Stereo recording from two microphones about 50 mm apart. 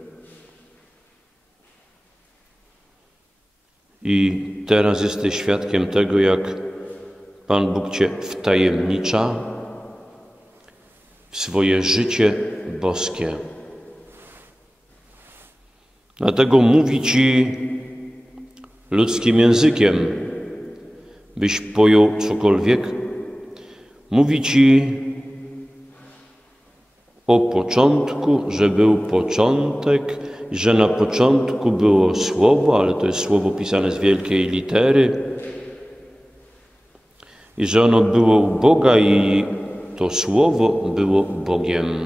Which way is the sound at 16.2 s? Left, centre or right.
Centre.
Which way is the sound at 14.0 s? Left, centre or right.
Right.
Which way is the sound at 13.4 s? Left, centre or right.
Centre.